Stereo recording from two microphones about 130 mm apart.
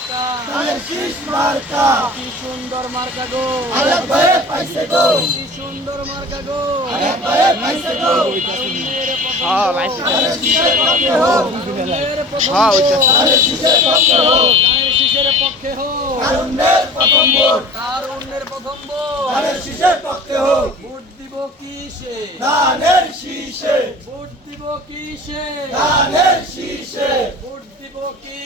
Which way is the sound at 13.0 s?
20° right (ahead or behind).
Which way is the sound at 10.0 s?
30° right (ahead or behind).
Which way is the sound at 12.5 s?
Centre (ahead or behind).